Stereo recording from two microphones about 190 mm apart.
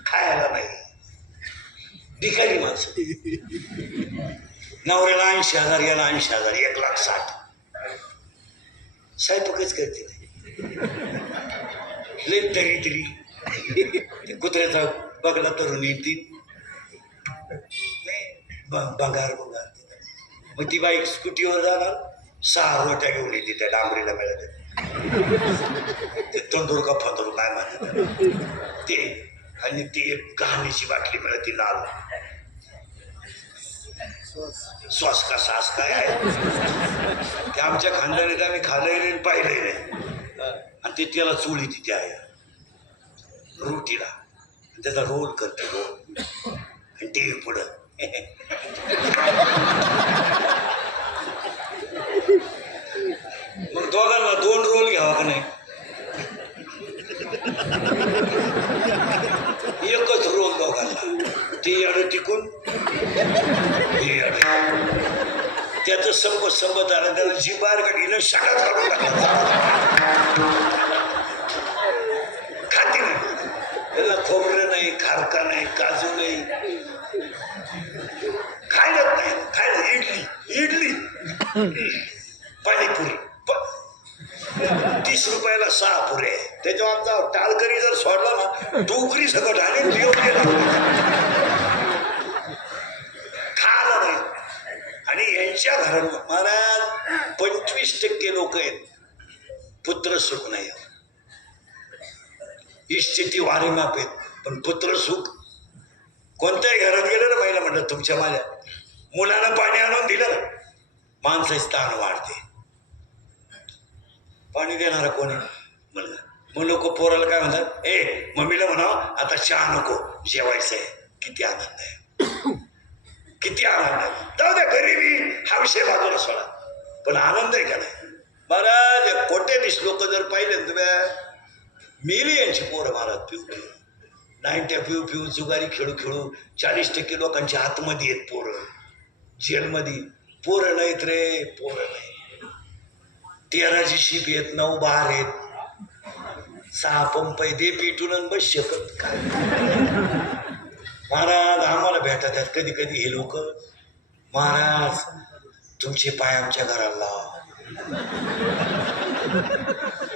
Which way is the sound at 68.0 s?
40° left (ahead or behind).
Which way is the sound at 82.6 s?
40° left (ahead or behind).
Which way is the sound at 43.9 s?
35° left (ahead or behind).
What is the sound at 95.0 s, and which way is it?
Male singing, 40° left (ahead or behind).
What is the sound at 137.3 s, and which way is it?
A man's voice, 40° left (ahead or behind).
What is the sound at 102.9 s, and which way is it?
A man's voice, 40° left (ahead or behind).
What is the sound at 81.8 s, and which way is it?
A man's voice, 40° left (ahead or behind).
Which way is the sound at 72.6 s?
40° left (ahead or behind).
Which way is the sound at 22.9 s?
65° left (ahead or behind).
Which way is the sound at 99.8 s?
40° left (ahead or behind).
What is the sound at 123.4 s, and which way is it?
A man's voice, 40° left (ahead or behind).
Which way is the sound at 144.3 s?
40° left (ahead or behind).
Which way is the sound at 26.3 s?
40° left (ahead or behind).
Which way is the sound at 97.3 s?
40° left (ahead or behind).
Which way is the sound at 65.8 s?
35° left (ahead or behind).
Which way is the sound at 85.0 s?
40° left (ahead or behind).